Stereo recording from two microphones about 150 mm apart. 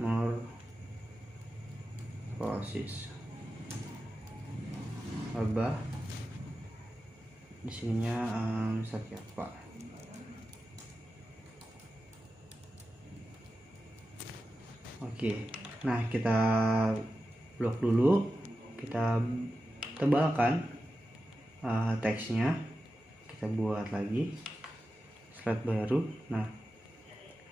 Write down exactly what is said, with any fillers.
morphosis. Abah di sininya um, sakit apa? Oke, nah kita blok dulu, kita tebalkan uh, teksnya, kita buat lagi slide baru. Nah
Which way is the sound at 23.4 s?
Centre (ahead or behind).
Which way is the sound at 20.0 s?
10° right (ahead or behind).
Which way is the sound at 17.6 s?
10° right (ahead or behind).